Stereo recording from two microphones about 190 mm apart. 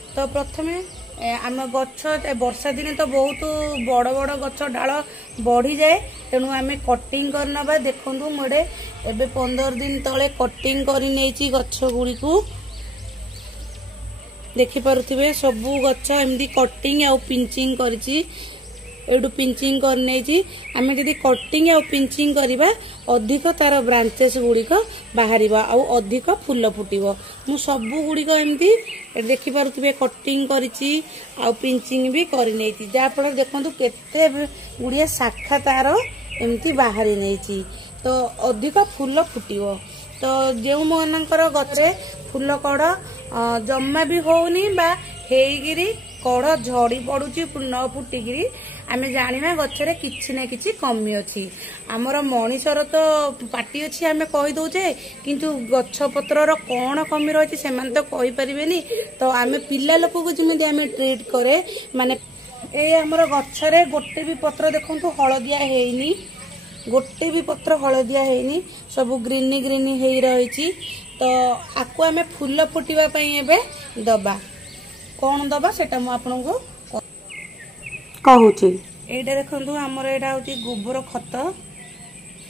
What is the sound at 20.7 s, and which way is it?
Speech, 25° right (ahead or behind).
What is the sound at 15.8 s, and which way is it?
Speech, 35° right (ahead or behind).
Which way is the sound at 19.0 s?
25° right (ahead or behind).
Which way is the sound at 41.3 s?
15° right (ahead or behind).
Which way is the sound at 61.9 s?
25° right (ahead or behind).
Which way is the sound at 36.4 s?
20° right (ahead or behind).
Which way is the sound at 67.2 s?
20° right (ahead or behind).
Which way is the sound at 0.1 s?
5° right (ahead or behind).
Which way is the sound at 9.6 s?
15° right (ahead or behind).